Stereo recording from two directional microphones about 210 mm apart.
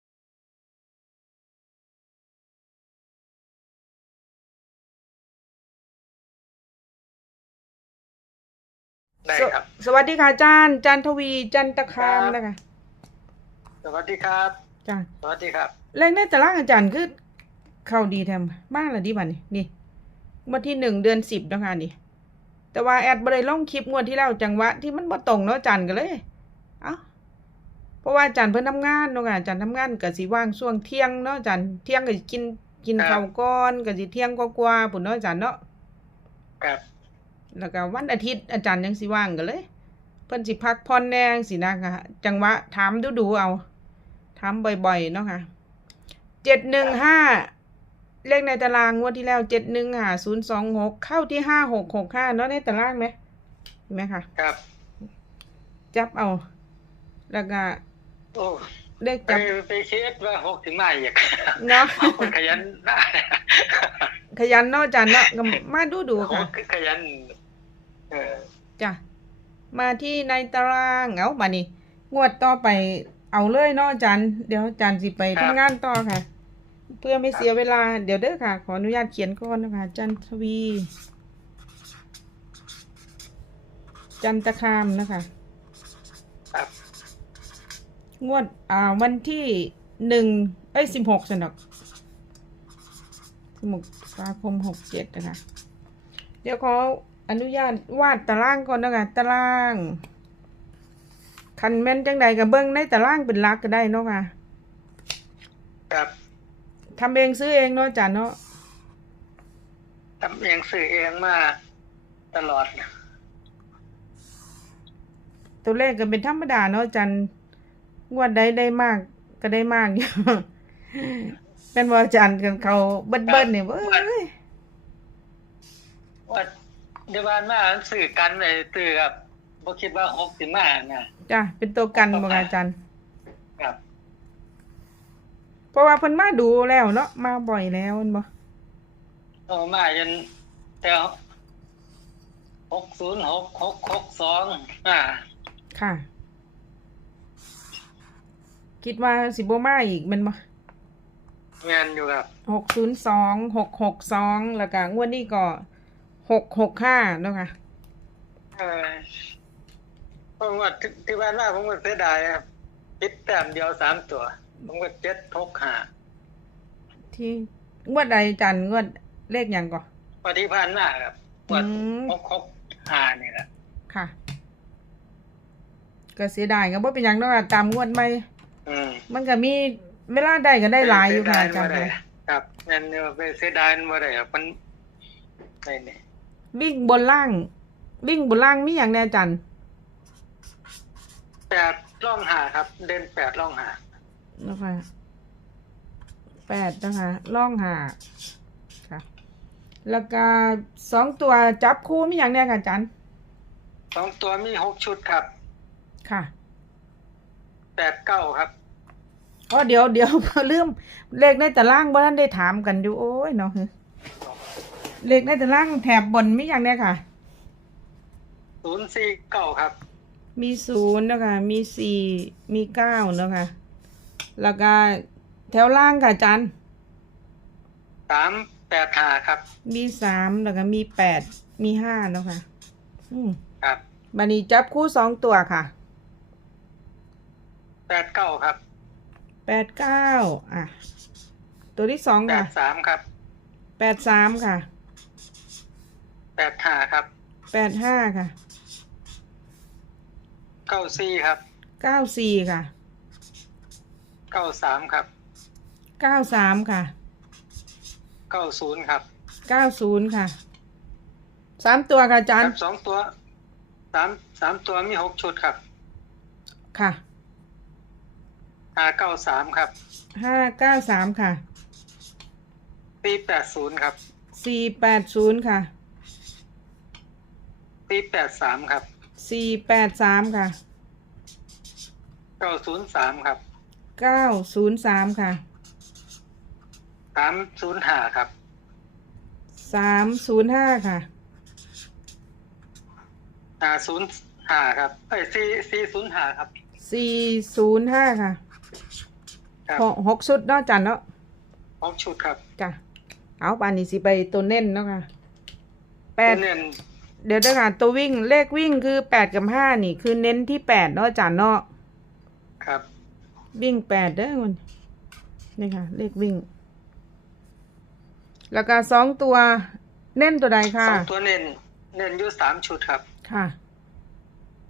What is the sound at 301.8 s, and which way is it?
A man's voice, 60° left (ahead or behind).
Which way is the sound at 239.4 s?
30° right (ahead or behind).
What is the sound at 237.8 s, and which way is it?
Speech, 55° left (ahead or behind).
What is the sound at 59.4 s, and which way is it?
Speech, 55° left (ahead or behind).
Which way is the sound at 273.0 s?
55° left (ahead or behind).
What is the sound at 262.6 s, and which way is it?
Speech, 55° left (ahead or behind).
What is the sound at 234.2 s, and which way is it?
A woman's voice, 25° right (ahead or behind).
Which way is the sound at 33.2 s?
Centre (ahead or behind).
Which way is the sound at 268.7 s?
55° left (ahead or behind).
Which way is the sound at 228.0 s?
55° left (ahead or behind).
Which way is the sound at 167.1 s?
10° right (ahead or behind).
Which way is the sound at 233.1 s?
50° right (ahead or behind).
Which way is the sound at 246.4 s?
55° left (ahead or behind).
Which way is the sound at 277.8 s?
55° left (ahead or behind).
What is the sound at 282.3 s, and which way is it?
Speech, 55° left (ahead or behind).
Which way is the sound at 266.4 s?
20° right (ahead or behind).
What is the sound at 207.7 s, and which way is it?
Speech, 55° left (ahead or behind).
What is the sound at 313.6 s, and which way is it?
Speech, 25° right (ahead or behind).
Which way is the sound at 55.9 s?
Centre (ahead or behind).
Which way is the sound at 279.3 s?
30° right (ahead or behind).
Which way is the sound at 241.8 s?
30° right (ahead or behind).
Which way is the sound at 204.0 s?
55° left (ahead or behind).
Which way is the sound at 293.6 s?
55° left (ahead or behind).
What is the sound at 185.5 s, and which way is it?
Speech, 55° left (ahead or behind).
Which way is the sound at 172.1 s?
55° left (ahead or behind).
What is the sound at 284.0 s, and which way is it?
Speech, 30° right (ahead or behind).